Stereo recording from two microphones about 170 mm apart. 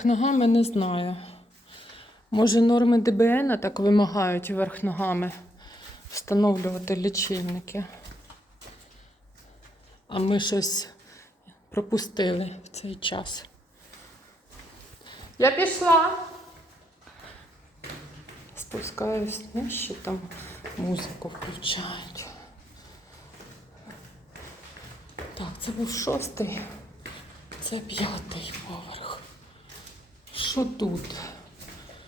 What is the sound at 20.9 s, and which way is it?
Speech, 25° left (ahead or behind).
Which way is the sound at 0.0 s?
45° left (ahead or behind).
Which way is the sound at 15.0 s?
25° left (ahead or behind).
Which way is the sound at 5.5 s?
25° left (ahead or behind).